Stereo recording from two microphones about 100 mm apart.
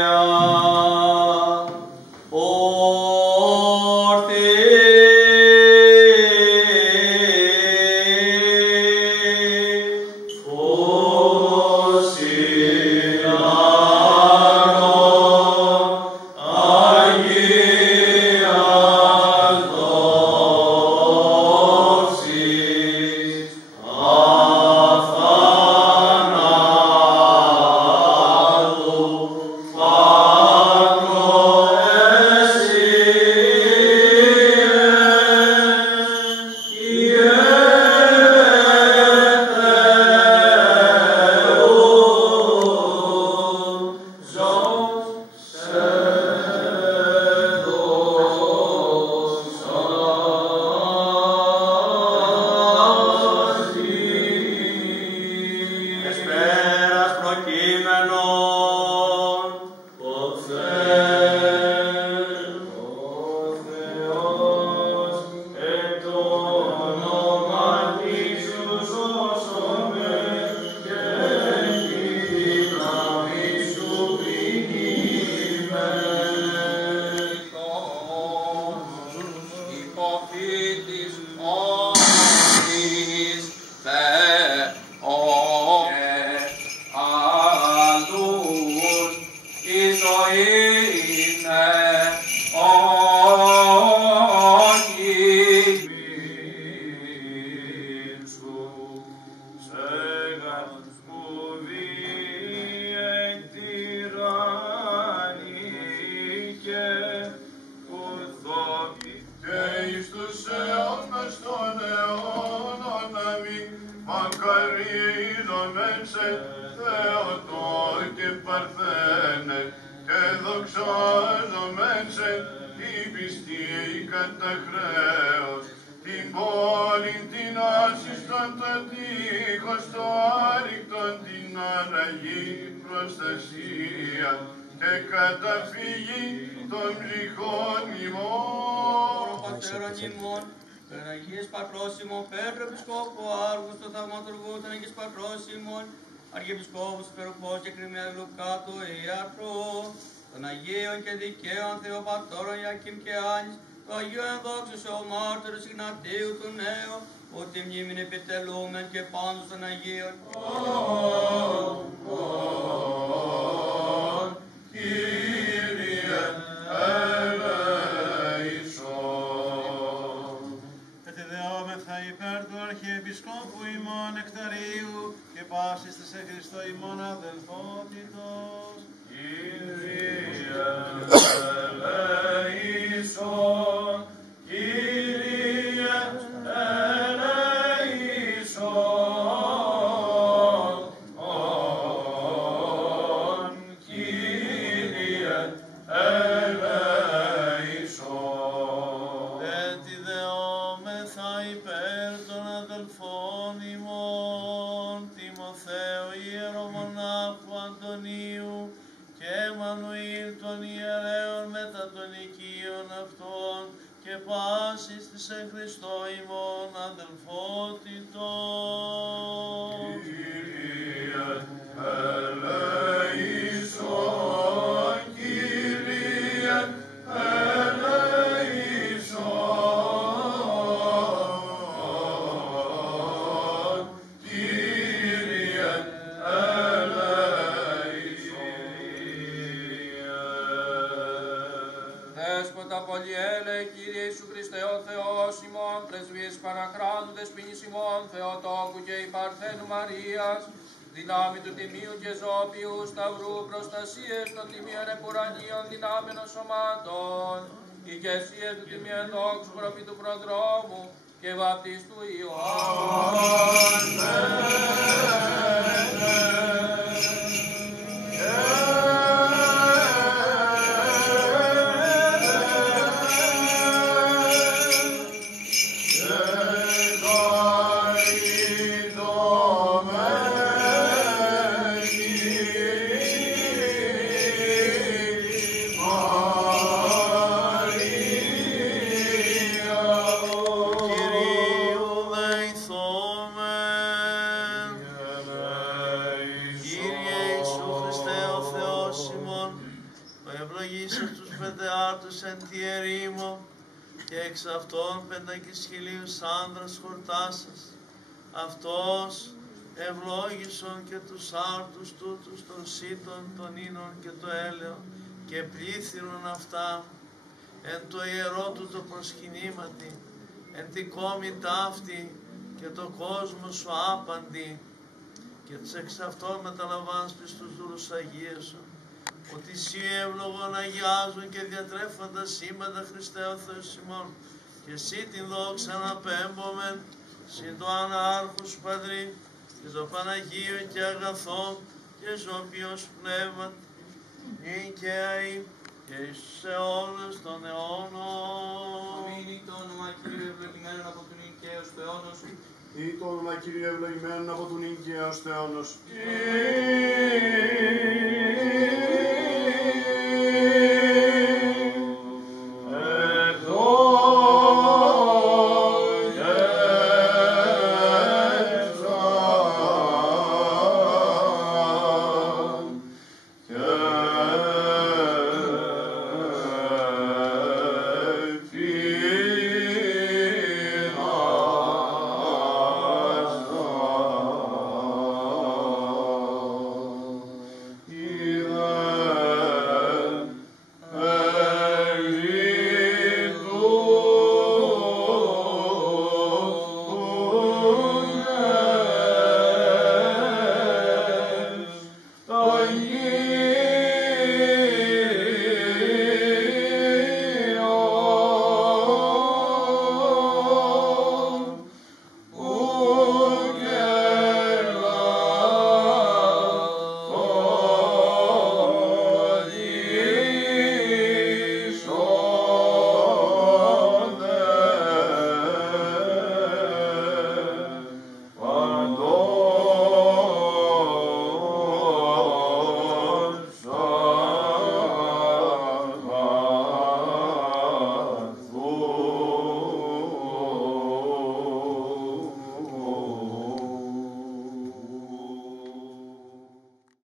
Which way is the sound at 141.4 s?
5° left (ahead or behind).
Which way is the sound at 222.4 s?
15° right (ahead or behind).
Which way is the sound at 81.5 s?
Centre (ahead or behind).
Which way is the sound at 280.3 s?
25° right (ahead or behind).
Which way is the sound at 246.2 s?
5° left (ahead or behind).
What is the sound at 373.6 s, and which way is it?
Chant, centre (ahead or behind).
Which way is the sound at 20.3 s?
10° left (ahead or behind).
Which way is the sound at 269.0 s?
30° right (ahead or behind).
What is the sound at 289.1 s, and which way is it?
Music, centre (ahead or behind).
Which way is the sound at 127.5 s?
30° left (ahead or behind).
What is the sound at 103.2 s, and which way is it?
Mantra, 35° left (ahead or behind).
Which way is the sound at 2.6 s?
10° right (ahead or behind).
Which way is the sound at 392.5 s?
10° left (ahead or behind).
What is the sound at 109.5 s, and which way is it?
Male singing, 10° right (ahead or behind).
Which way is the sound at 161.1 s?
10° left (ahead or behind).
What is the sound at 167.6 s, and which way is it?
Mantra, 5° left (ahead or behind).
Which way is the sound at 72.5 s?
15° left (ahead or behind).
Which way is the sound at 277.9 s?
Centre (ahead or behind).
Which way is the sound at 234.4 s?
15° right (ahead or behind).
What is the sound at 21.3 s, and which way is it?
Mantra, 15° left (ahead or behind).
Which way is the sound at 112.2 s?
10° left (ahead or behind).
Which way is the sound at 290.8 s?
Centre (ahead or behind).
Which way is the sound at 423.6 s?
Centre (ahead or behind).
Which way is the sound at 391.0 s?
5° left (ahead or behind).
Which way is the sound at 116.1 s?
15° left (ahead or behind).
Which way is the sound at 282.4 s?
20° right (ahead or behind).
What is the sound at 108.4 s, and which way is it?
Music, 35° left (ahead or behind).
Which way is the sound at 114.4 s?
25° left (ahead or behind).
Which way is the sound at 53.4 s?
25° left (ahead or behind).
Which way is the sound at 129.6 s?
30° left (ahead or behind).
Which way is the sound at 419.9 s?
Centre (ahead or behind).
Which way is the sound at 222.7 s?
Centre (ahead or behind).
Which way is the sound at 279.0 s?
25° right (ahead or behind).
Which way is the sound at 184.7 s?
20° right (ahead or behind).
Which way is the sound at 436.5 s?
10° right (ahead or behind).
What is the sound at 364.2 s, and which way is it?
Music, 15° left (ahead or behind).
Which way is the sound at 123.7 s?
30° left (ahead or behind).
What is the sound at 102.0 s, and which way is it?
Music, 40° left (ahead or behind).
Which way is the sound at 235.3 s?
15° right (ahead or behind).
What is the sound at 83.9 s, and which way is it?
Synthetic singing, centre (ahead or behind).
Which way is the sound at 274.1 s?
Centre (ahead or behind).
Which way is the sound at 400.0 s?
15° left (ahead or behind).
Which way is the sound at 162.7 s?
Centre (ahead or behind).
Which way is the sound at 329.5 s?
Centre (ahead or behind).